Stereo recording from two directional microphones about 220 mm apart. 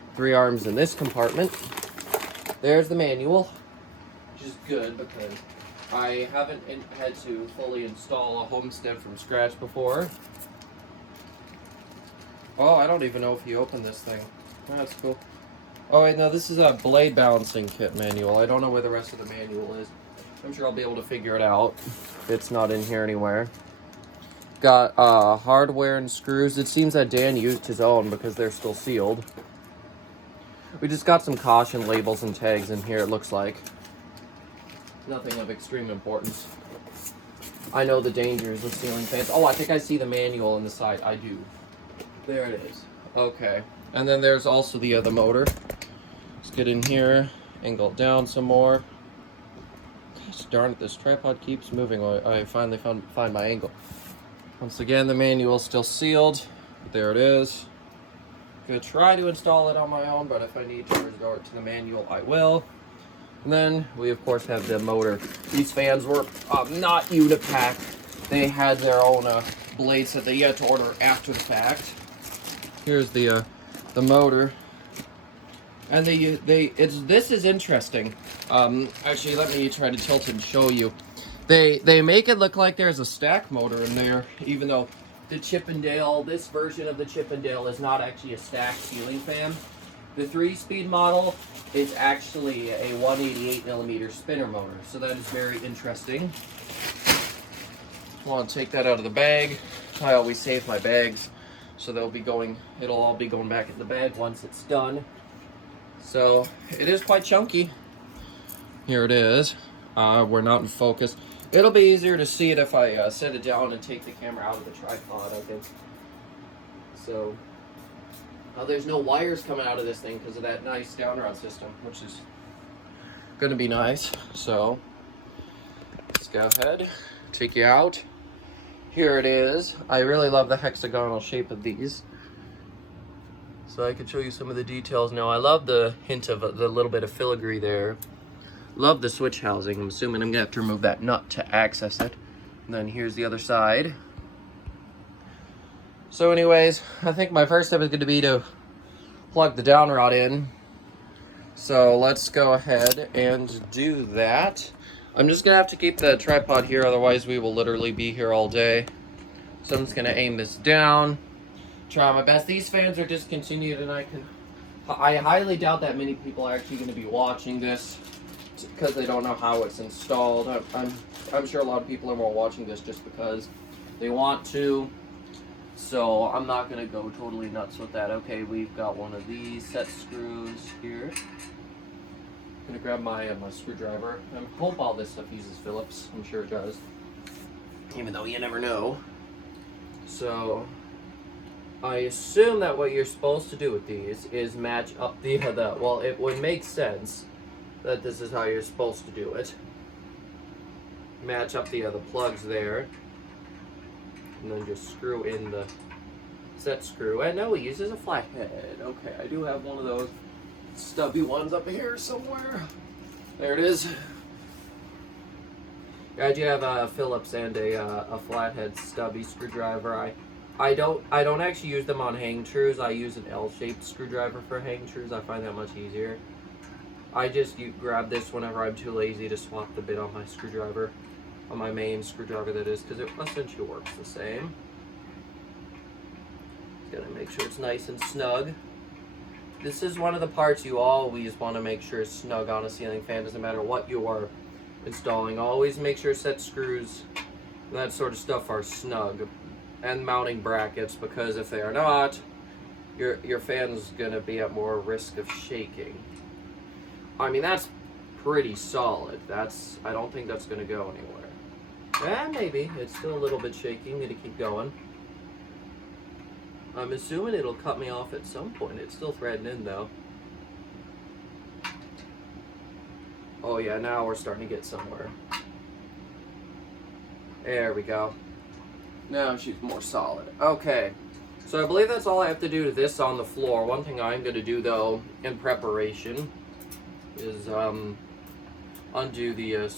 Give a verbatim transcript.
Three arms in this compartment. There's the manual, which is good because I haven't in, had to fully install a Homestead from scratch before. Oh, I don't even know if you open this thing. Oh, that's cool. Oh wait, no, this is a blade balancing kit manual. I don't know where the rest of the manual is. I'm sure I'll be able to figure it out. It's not in here anywhere. Got uh, hardware and screws. It seems that Dan used his own because they're still sealed. We just got some caution labels and tags in here, it looks like. Nothing of extreme importance. I know the dangers of ceiling fans. Oh, I think I see the manual on the side. I do. There it is. Okay. And then there's also the other motor. Let's get in here, angle down some more. Gosh darn it, this tripod keeps moving. I finally found find my angle. Once again, the manual is still sealed. There it is. I'm gonna try to install it on my own, but if I need to resort to the manual, I will. And then we of course have the motor. These fans were uh, not Unipack. They had their own uh, blades that they had to order after the fact. Here's the uh, the motor, and they they it's this is interesting. Um, actually, let me try to tilt it and show you. They they make it look like there's a stack motor in there, even though the Chippendale, this version of the Chippendale is not actually a stack ceiling fan. The three-speed model is actually a one eighty-eight millimeter spinner motor, so that is very interesting. I want to take that out of the bag. I always save my bags, so they'll be going. It'll all be going back in the bag once it's done. So it is quite chunky. Here it is. Uh, we're not in focus. It'll be easier to see it if I uh, set it down and take the camera out of the tripod, I think. So, uh, there's no wires coming out of this thing because of that nice down rod system, which is going to be nice. So, let's go ahead, take you out. Here it is. I really love the hexagonal shape of these. So I can show you some of the details now. I love the hint of the little bit of filigree there. Love the switch housing. I'm assuming I'm gonna have to remove that nut to access it. And then here's the other side. So anyways, I think my first step is gonna be to plug the down rod in. So let's go ahead and do that. I'm just gonna have to keep the tripod here, otherwise we will literally be here all day. So I'm just gonna aim this down, try my best. These fans are discontinued, and I can I highly doubt that many people are actually gonna be watching this because they don't know how it's installed. I'm, I'm, I'm sure a lot of people are more watching this just because they want to. So I'm not going to go totally nuts with that. Okay, we've got one of these set screws here. I'm going to grab my, uh, my screwdriver. I hope all this stuff uses Phillips. I'm sure it does. Even though you never know. So I assume that what you're supposed to do with these is match up the, uh, the well, it would make sense that this is how you're supposed to do it. Match up the other plugs there, and then just screw in the set screw. And no, it uses a flathead. Okay, I do have one of those stubby ones up here somewhere. There it is. I do have a Phillips and a uh, a flathead stubby screwdriver. I I don't I don't actually use them on hang trues. I use an L-shaped screwdriver for hang trues. I find that much easier. I just you grab this whenever I'm too lazy to swap the bit on my screwdriver, on my main screwdriver that is, because it essentially works the same. Just gotta make sure it's nice and snug. This is one of the parts you always want to make sure is snug on a ceiling fan, doesn't matter what you are installing. Always make sure set screws and that sort of stuff are snug, and mounting brackets, because if they are not, your your fan's gonna be at more risk of shaking. I mean, that's pretty solid. That's, I don't think that's gonna go anywhere. Eh, maybe. It's still a little bit shaky. I'm gonna keep going. I'm assuming it'll cut me off at some point. It's still threading in though. Oh yeah, now we're starting to get somewhere. There we go. Now she's more solid. Okay. So I believe that's all I have to do to this on the floor. One thing I'm gonna do though, in preparation, is um, undo the uh,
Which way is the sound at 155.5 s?
10° right (ahead or behind).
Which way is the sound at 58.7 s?
35° right (ahead or behind).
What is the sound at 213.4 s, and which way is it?
Speech, 25° right (ahead or behind).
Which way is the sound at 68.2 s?
10° right (ahead or behind).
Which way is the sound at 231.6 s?
5° right (ahead or behind).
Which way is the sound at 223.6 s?
5° right (ahead or behind).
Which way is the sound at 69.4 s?
40° right (ahead or behind).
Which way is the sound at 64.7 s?
Centre (ahead or behind).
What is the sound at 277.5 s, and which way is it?
Speech, 5° right (ahead or behind).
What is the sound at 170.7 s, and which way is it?
Speech, 15° left (ahead or behind).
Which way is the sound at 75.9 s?
35° right (ahead or behind).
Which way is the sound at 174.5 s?
10° left (ahead or behind).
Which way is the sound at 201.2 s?
10° right (ahead or behind).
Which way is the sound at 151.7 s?
10° right (ahead or behind).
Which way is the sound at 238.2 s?
5° right (ahead or behind).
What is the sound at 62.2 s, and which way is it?
Speech, 30° right (ahead or behind).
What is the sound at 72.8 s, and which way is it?
Speech, 20° right (ahead or behind).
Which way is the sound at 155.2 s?
35° right (ahead or behind).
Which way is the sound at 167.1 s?
30° left (ahead or behind).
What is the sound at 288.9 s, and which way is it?
Speech, 5° right (ahead or behind).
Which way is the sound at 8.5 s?
40° right (ahead or behind).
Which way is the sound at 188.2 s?
15° right (ahead or behind).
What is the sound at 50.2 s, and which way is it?
Speech, 25° right (ahead or behind).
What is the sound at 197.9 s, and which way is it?
Speech, 10° right (ahead or behind).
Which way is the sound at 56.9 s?
25° right (ahead or behind).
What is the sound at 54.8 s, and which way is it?
Speech, 25° right (ahead or behind).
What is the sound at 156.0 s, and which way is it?
Speech, 5° right (ahead or behind).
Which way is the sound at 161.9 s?
35° right (ahead or behind).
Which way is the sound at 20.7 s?
40° right (ahead or behind).